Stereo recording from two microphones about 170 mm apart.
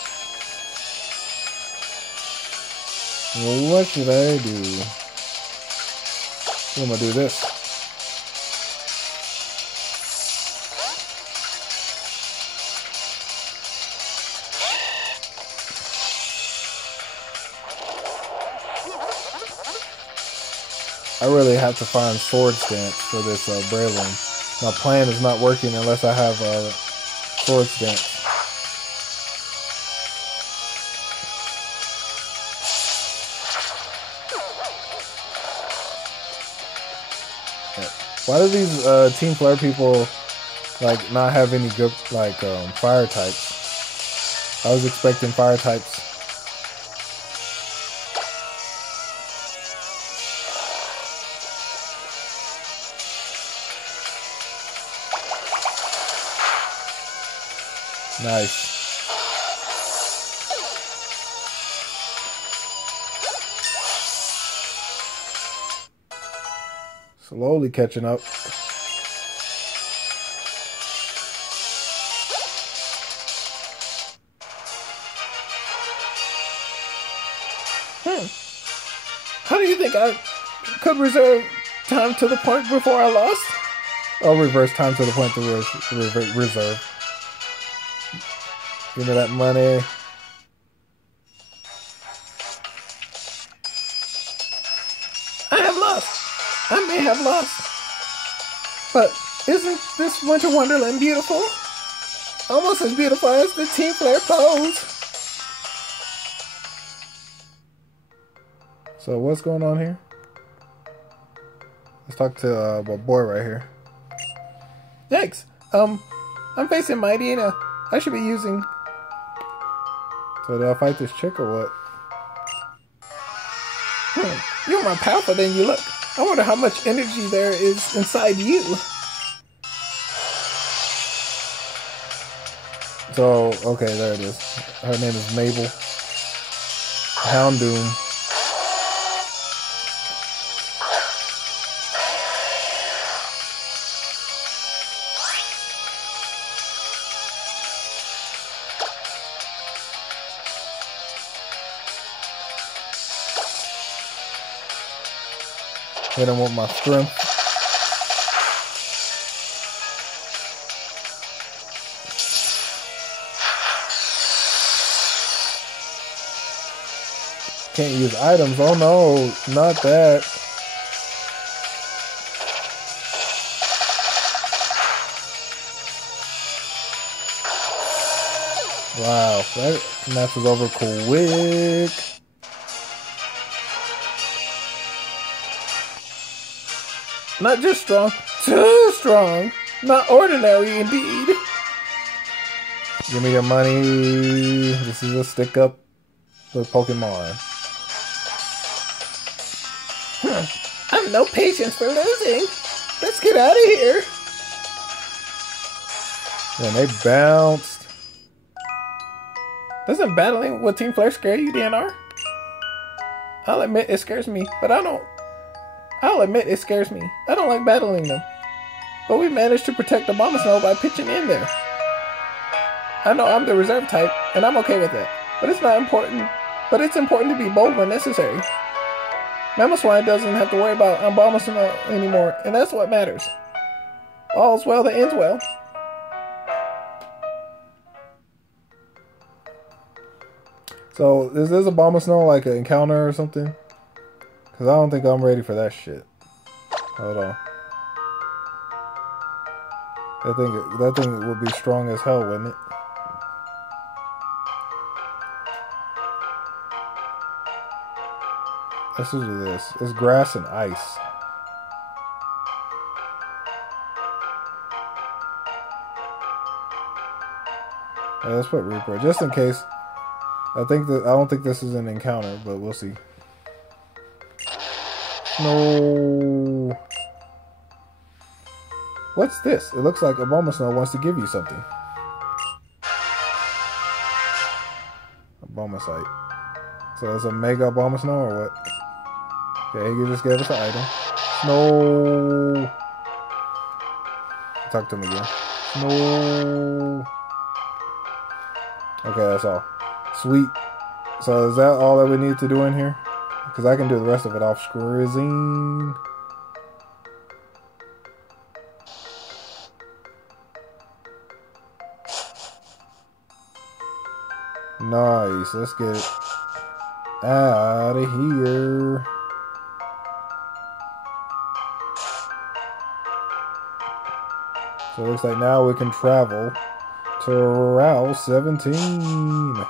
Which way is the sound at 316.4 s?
35° right (ahead or behind).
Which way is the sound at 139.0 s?
30° right (ahead or behind).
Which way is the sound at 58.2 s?
35° right (ahead or behind).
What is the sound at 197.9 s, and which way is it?
Music, 35° right (ahead or behind).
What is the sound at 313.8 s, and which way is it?
Glockenspiel, 35° right (ahead or behind).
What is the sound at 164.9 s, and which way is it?
Music, 30° right (ahead or behind).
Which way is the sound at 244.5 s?
25° right (ahead or behind).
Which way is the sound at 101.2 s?
30° right (ahead or behind).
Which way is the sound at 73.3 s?
30° right (ahead or behind).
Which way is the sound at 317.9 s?
55° right (ahead or behind).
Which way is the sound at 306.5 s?
30° right (ahead or behind).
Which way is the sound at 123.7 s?
30° right (ahead or behind).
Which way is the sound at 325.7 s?
25° right (ahead or behind).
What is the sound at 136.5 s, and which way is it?
Music, 30° right (ahead or behind).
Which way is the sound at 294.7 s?
30° right (ahead or behind).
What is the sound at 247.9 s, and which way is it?
Marimba, 35° right (ahead or behind).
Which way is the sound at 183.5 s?
35° right (ahead or behind).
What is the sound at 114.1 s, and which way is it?
Music, 30° right (ahead or behind).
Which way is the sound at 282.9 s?
35° right (ahead or behind).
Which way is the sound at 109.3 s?
25° right (ahead or behind).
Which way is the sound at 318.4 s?
30° right (ahead or behind).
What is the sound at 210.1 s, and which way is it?
Speech, 15° right (ahead or behind).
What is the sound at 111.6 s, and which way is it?
Speech, 25° right (ahead or behind).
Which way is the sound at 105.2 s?
30° right (ahead or behind).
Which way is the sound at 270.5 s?
30° right (ahead or behind).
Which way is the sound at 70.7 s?
30° right (ahead or behind).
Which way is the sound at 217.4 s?
60° right (ahead or behind).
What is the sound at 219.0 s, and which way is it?
Speech, 30° right (ahead or behind).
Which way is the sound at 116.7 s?
60° right (ahead or behind).